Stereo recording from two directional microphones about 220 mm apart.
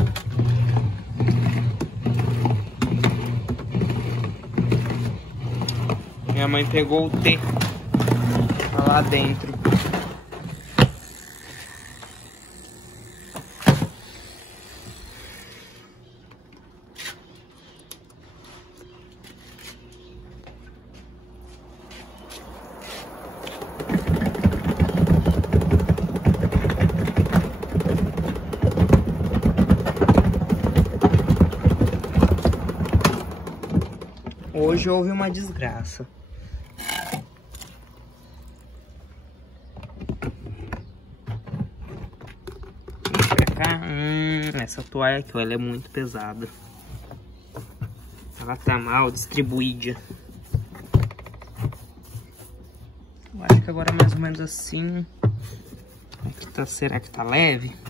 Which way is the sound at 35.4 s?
5° left (ahead or behind).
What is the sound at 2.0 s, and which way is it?
Music, 45° left (ahead or behind).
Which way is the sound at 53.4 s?
15° left (ahead or behind).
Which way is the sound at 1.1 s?
45° left (ahead or behind).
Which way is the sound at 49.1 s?
10° left (ahead or behind).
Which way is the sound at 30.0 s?
Centre (ahead or behind).